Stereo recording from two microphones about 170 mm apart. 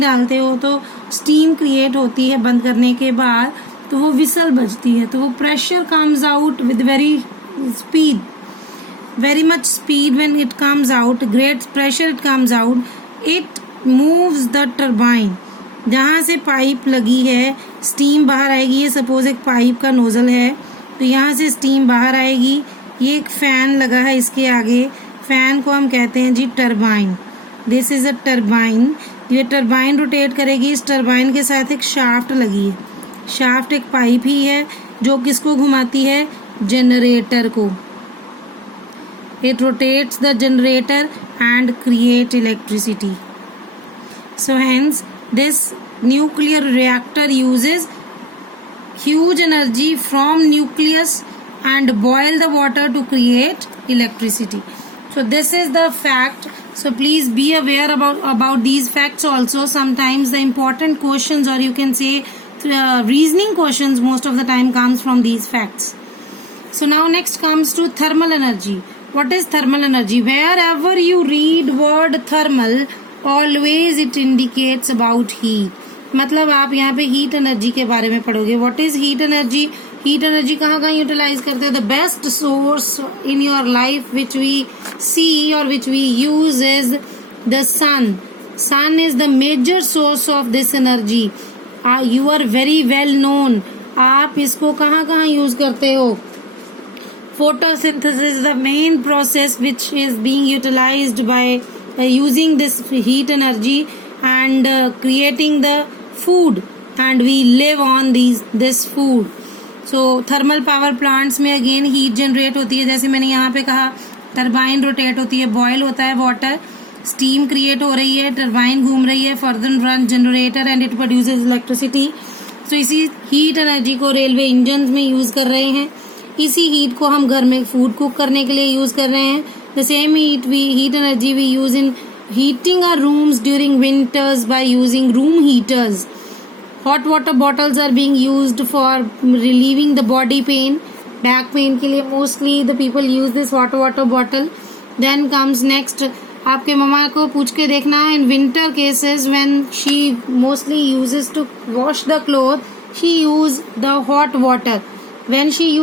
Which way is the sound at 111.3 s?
50° right (ahead or behind).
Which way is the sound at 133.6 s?
30° right (ahead or behind).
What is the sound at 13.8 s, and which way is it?
Speech, 70° right (ahead or behind).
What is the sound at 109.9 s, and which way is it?
Speech, 50° right (ahead or behind).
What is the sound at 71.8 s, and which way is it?
A woman's voice, 60° right (ahead or behind).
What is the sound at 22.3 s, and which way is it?
Speech, 70° right (ahead or behind).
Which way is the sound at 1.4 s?
70° right (ahead or behind).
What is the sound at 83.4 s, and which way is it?
A woman's voice, 35° right (ahead or behind).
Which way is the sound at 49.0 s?
75° right (ahead or behind).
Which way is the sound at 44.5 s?
70° right (ahead or behind).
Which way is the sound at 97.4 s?
40° right (ahead or behind).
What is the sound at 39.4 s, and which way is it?
Speech, 75° right (ahead or behind).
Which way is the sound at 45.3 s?
70° right (ahead or behind).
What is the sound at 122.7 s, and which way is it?
Speech, 50° right (ahead or behind).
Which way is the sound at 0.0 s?
80° right.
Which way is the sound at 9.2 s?
65° right (ahead or behind).